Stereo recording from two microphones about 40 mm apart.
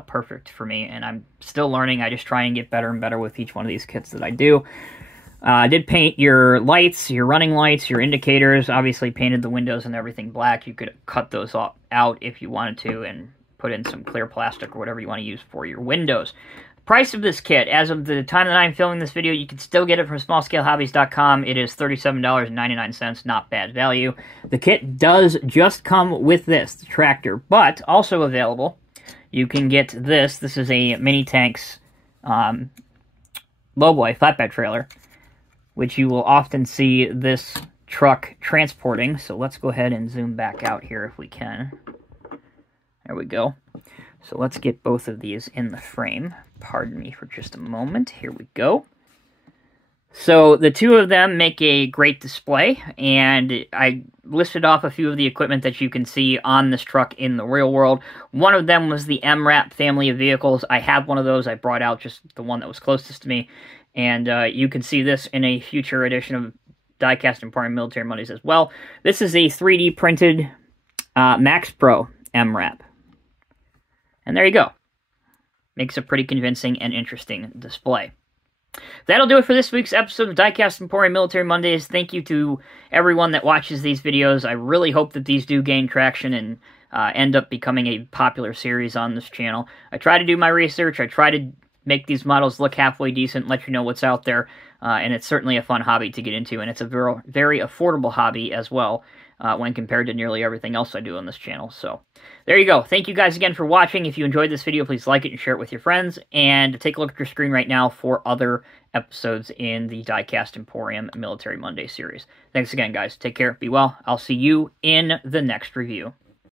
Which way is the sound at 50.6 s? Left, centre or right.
Centre.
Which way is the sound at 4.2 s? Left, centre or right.
Left.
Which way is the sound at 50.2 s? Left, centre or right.
Centre.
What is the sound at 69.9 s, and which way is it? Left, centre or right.
Speech, right.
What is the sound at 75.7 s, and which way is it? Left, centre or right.
Speech, centre.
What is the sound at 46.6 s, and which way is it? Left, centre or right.
Speech, left.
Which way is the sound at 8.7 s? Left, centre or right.
Left.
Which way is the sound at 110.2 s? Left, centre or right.
Centre.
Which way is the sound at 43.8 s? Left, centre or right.
Right.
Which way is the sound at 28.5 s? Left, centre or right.
Left.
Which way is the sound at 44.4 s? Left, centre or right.
Right.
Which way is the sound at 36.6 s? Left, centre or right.
Centre.